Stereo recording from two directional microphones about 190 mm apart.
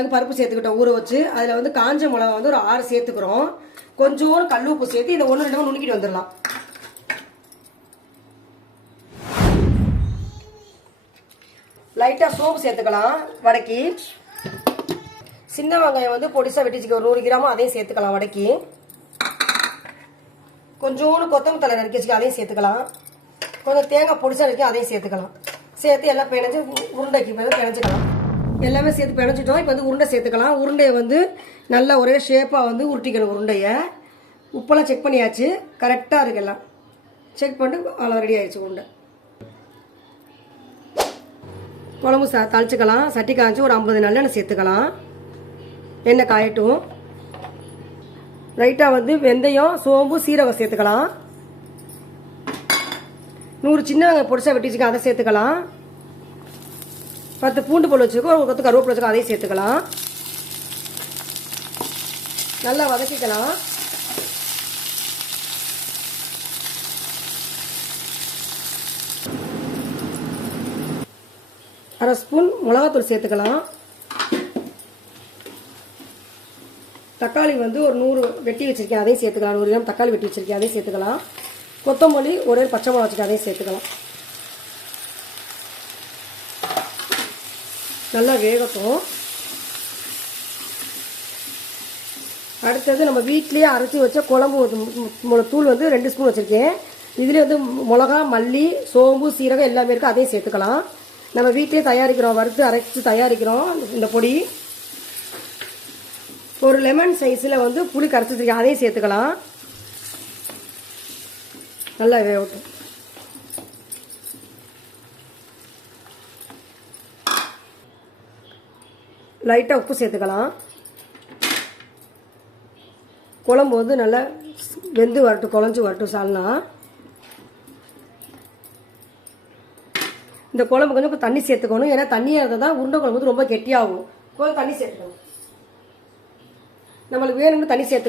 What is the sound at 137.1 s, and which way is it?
A woman's voice, 20° right (ahead or behind).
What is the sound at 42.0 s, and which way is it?
A woman's voice, 55° right (ahead or behind).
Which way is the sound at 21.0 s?
45° left (ahead or behind).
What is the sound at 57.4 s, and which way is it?
Speech, 10° left (ahead or behind).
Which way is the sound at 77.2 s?
40° left (ahead or behind).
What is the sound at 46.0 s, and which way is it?
Speech, 60° right (ahead or behind).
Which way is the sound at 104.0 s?
40° left (ahead or behind).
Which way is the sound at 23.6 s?
45° left (ahead or behind).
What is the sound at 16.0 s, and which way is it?
A woman's voice, 45° left (ahead or behind).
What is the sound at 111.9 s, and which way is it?
A woman's voice, 25° left (ahead or behind).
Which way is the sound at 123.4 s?
10° left (ahead or behind).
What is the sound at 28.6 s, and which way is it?
A woman's voice, 60° left (ahead or behind).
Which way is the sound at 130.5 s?
5° left (ahead or behind).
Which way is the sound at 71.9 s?
25° left (ahead or behind).